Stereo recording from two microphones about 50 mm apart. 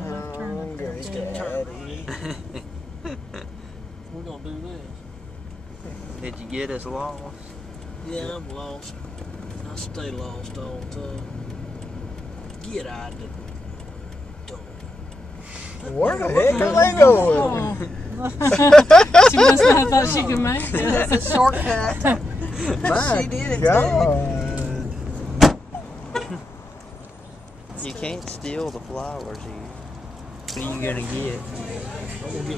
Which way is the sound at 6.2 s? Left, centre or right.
Centre.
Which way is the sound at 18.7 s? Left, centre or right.
Centre.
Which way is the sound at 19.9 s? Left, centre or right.
Left.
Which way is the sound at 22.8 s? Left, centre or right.
Left.